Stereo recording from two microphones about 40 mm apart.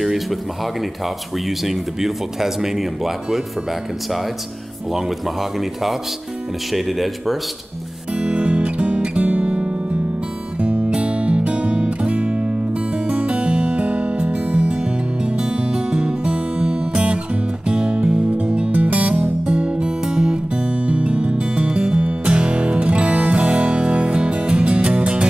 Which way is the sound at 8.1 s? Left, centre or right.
Right.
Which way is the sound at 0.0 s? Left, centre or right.
Centre.